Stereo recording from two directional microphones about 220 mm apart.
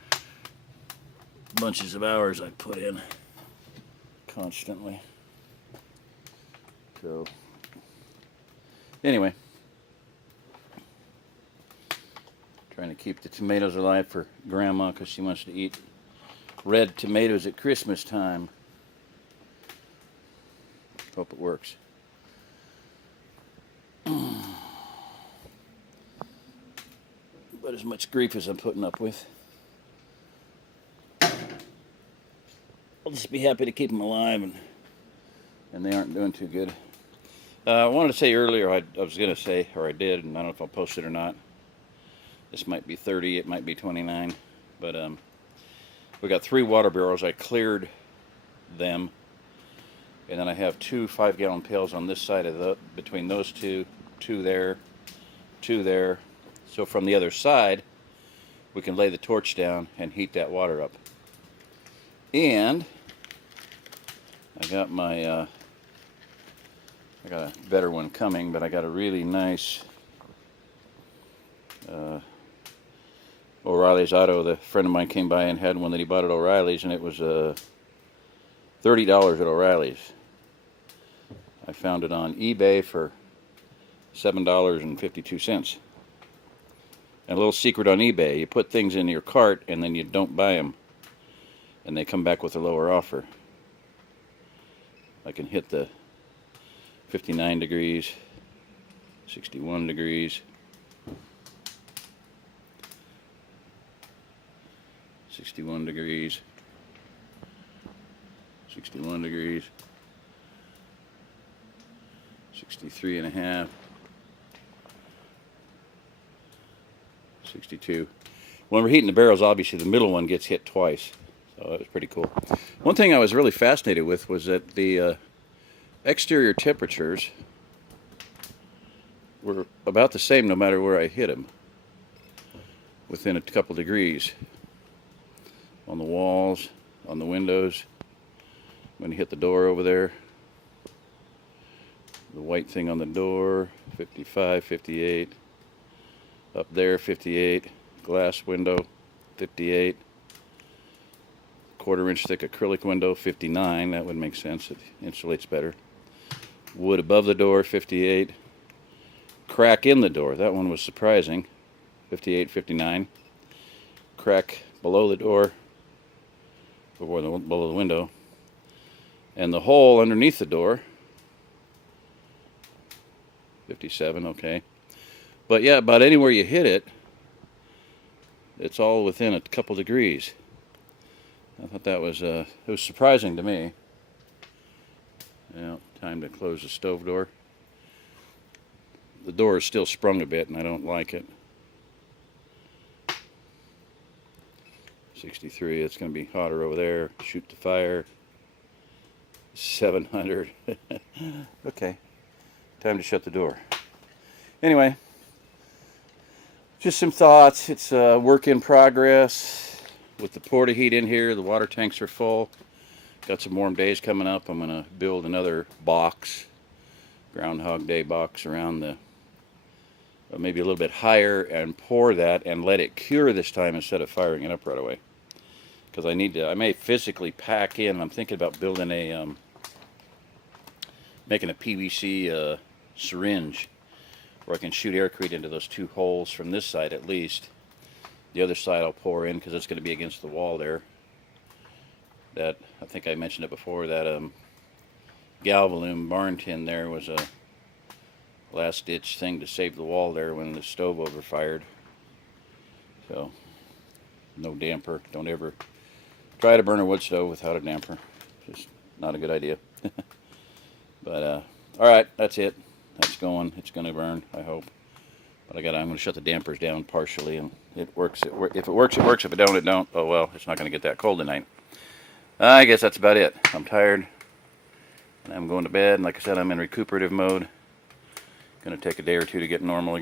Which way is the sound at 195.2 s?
25° left (ahead or behind).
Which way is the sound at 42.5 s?
15° left (ahead or behind).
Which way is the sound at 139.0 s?
20° left (ahead or behind).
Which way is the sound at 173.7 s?
15° left (ahead or behind).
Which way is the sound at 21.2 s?
40° left (ahead or behind).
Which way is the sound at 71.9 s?
30° left (ahead or behind).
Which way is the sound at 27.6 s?
30° left (ahead or behind).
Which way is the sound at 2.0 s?
15° left (ahead or behind).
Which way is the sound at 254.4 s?
25° left (ahead or behind).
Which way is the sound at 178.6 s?
25° left (ahead or behind).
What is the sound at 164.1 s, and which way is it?
Speech, 20° left (ahead or behind).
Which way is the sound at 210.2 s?
25° left (ahead or behind).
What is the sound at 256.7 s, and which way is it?
Speech, 25° left (ahead or behind).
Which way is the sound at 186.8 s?
20° left (ahead or behind).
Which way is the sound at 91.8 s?
15° left (ahead or behind).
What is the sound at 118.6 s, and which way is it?
Speech, 20° left (ahead or behind).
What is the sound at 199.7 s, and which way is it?
Speech, 20° left (ahead or behind).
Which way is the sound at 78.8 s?
15° left (ahead or behind).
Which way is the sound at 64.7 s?
20° left (ahead or behind).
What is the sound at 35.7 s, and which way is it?
Speech, 35° left (ahead or behind).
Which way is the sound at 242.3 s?
15° left (ahead or behind).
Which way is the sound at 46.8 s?
25° left (ahead or behind).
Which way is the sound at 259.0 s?
20° left (ahead or behind).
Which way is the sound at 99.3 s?
15° left (ahead or behind).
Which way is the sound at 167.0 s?
15° left (ahead or behind).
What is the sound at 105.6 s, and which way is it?
Speech, 20° left (ahead or behind).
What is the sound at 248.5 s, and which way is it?
Speech, 15° left (ahead or behind).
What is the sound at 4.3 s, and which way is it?
Speech, 30° left (ahead or behind).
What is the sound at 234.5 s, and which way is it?
Speech, 10° left (ahead or behind).